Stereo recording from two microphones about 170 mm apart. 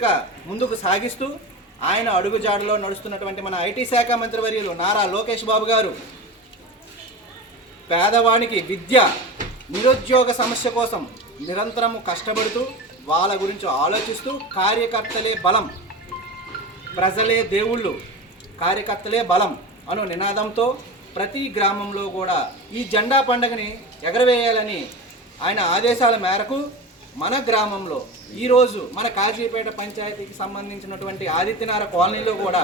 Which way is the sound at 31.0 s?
40° left (ahead or behind).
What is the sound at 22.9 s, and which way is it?
A man's voice, 35° left (ahead or behind).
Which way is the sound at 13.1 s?
30° left (ahead or behind).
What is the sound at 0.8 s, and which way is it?
Speech, 35° left (ahead or behind).